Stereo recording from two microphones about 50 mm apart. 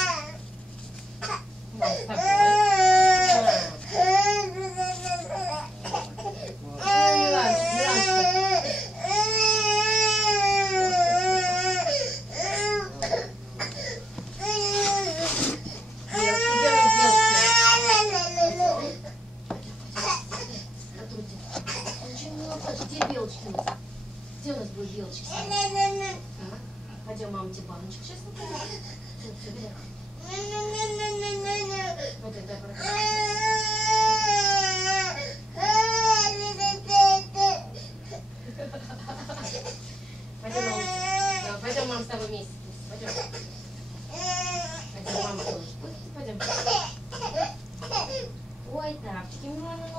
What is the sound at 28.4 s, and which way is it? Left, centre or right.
A child's voice, centre.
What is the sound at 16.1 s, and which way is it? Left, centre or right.
Baby cry, centre.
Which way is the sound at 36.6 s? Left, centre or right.
Centre.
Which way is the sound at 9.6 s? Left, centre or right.
Centre.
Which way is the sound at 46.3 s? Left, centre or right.
Centre.